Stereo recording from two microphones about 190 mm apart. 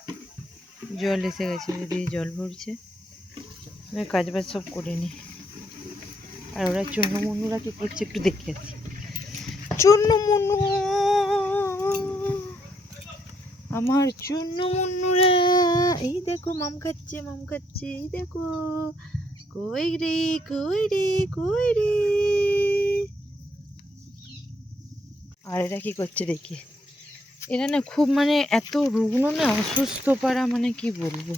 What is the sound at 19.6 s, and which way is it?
Speech, centre (ahead or behind).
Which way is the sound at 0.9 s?
Centre (ahead or behind).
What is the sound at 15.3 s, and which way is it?
Female singing, 25° left (ahead or behind).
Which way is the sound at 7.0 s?
5° right (ahead or behind).